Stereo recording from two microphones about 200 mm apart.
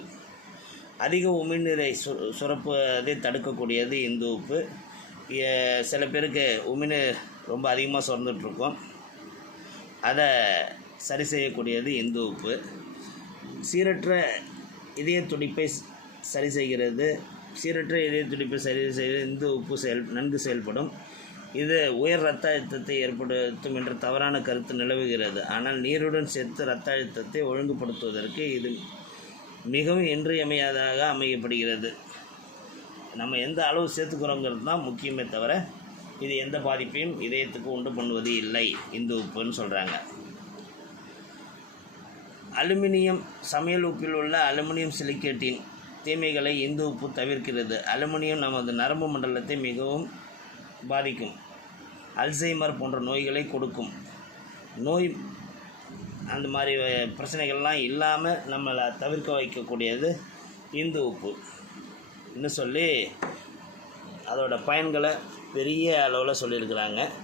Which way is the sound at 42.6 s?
45° left (ahead or behind).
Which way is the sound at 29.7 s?
50° left (ahead or behind).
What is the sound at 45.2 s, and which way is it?
A man's voice, 45° left (ahead or behind).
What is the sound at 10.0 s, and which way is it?
Speech, 40° left (ahead or behind).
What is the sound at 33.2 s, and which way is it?
A man's voice, 40° left (ahead or behind).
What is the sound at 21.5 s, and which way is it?
Speech, 50° left (ahead or behind).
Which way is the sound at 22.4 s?
55° left (ahead or behind).